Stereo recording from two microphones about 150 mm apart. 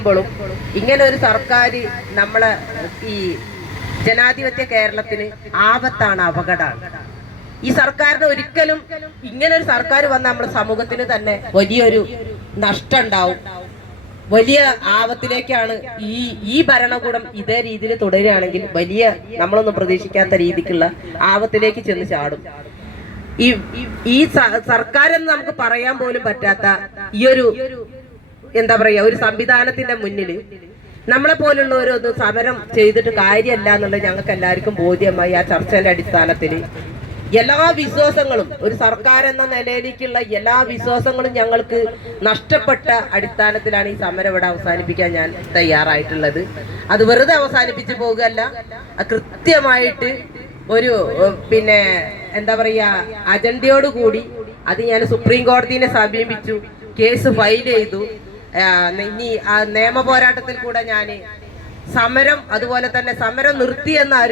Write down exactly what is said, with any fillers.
ഇപ്പോഴും ഇങ്ങനെ ഒരു സർക്കാർ നമ്മളെ ഈ ജനാധിപത്യ കേരളത്തിന് ആപത്താണ്, അപകടമാണ്. ഈ സർക്കാരിന് ഒരിക്കലും ഇങ്ങനെ ഒരു സർക്കാർ വന്ന നമ്മുടെ സമൂഹത്തിന് തന്നെ വലിയൊരു നഷ്ടം ഉണ്ടാവും. വലിയ ആപത്തിലേക്കാണ് ഈ ഈ ഭരണകൂടം ഇതേ രീതിയിൽ തുടരുകയാണെങ്കിൽ വലിയ നമ്മളൊന്നും പ്രതീക്ഷിക്കാത്ത രീതിക്കുള്ള ആപത്തിലേക്ക് ചെന്ന് ചാടും. ഈ ഈ സർക്കാരെന്ന് നമുക്ക് പറയാൻ പോലും പറ്റാത്ത ഈ ഒരു എന്താ പറയാ ഒരു സംവിധാനത്തിന്റെ മുന്നിൽ നമ്മളെ പോലുള്ളവരൊന്നും സമരം ചെയ്തിട്ട് കാര്യമല്ല എന്നുള്ളത് ഞങ്ങൾക്ക് എല്ലാവർക്കും ബോധ്യമായി. ആ ചർച്ചയുടെ അടിസ്ഥാനത്തിൽ എല്ലാ വിശ്വാസങ്ങളും ഒരു സർക്കാർ എന്ന നിലയിലേക്കുള്ള എല്ലാ വിശ്വാസങ്ങളും ഞങ്ങൾക്ക് നഷ്ടപ്പെട്ട അടിസ്ഥാനത്തിലാണ് ഈ സമരം ഇവിടെ അവസാനിപ്പിക്കാൻ ഞാൻ തയ്യാറായിട്ടുള്ളത്. അത് വെറുതെ അവസാനിപ്പിച്ചു പോകുകയല്ല, കൃത്യമായിട്ട് ഒരു പിന്നെ എന്താ പറയാ അജണ്ടയോടുകൂടി അത് ഞാൻ സുപ്രീം കോടതിയെ സമീപിച്ചു, കേസ് ഫയൽ ചെയ്തു. ഇനി ആ നിയമ പോരാട്ടത്തിൽ കൂടെ ഞാൻ സമരം അതുപോലെ തന്നെ സമരം നിർത്തി എന്ന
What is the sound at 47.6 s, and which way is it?
A man's voice, 20° left (ahead or behind).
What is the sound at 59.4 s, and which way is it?
A man's voice, 20° left (ahead or behind).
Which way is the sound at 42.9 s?
35° left (ahead or behind).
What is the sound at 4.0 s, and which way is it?
Speech, 20° left (ahead or behind).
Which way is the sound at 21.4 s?
50° left (ahead or behind).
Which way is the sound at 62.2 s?
15° left (ahead or behind).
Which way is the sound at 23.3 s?
70° left (ahead or behind).